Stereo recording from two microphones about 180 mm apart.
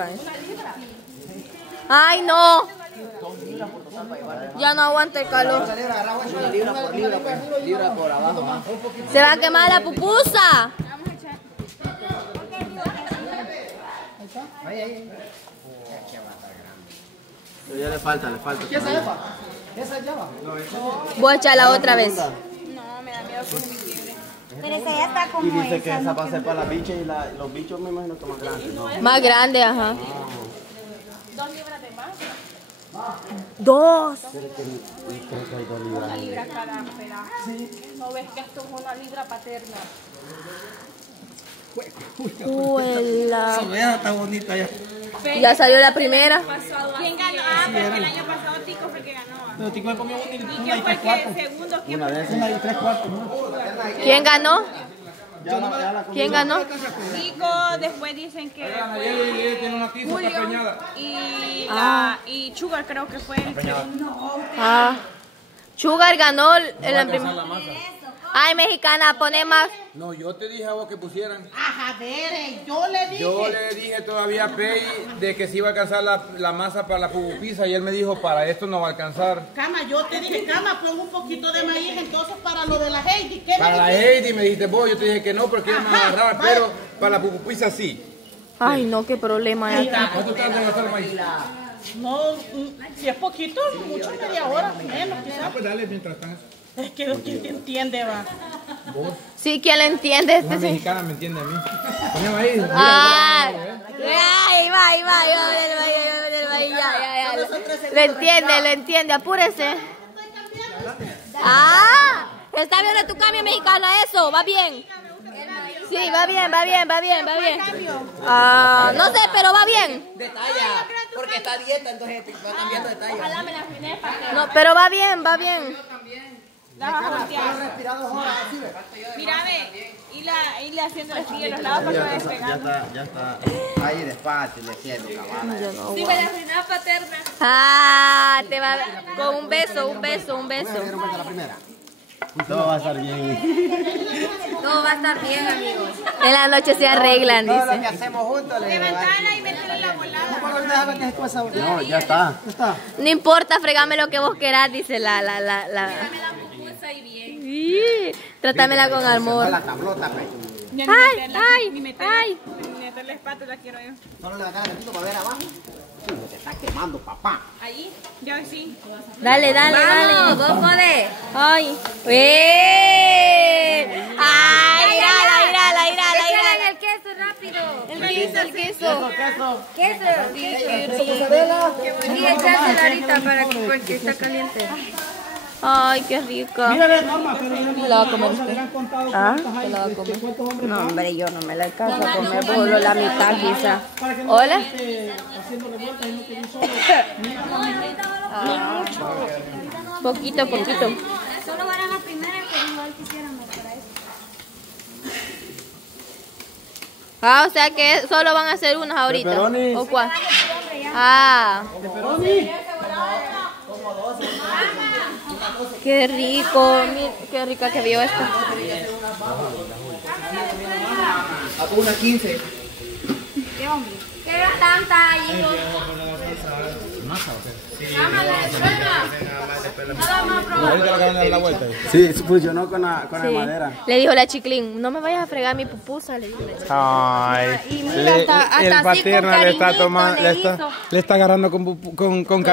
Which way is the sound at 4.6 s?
20° left (ahead or behind).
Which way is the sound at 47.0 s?
70° right (ahead or behind).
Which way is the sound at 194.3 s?
5° right (ahead or behind).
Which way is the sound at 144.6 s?
70° right (ahead or behind).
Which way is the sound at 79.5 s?
90° left.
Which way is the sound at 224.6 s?
70° right (ahead or behind).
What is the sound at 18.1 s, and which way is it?
A woman's voice, 5° left (ahead or behind).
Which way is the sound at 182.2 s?
60° right (ahead or behind).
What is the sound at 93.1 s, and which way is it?
A woman's voice, 5° left (ahead or behind).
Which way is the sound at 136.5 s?
60° right (ahead or behind).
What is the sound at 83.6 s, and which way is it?
A man's voice, 55° right (ahead or behind).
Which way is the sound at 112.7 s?
35° left (ahead or behind).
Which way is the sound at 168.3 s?
65° right (ahead or behind).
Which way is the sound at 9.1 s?
10° left (ahead or behind).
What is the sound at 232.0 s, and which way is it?
Speech, 25° left (ahead or behind).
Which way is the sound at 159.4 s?
20° right (ahead or behind).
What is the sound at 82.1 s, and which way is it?
Speech, 25° left (ahead or behind).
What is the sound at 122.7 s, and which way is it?
Speech, 60° right (ahead or behind).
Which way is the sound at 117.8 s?
20° left (ahead or behind).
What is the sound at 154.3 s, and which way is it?
A woman's voice, 5° left (ahead or behind).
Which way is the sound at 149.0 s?
55° right (ahead or behind).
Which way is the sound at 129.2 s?
70° right (ahead or behind).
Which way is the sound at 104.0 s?
35° left (ahead or behind).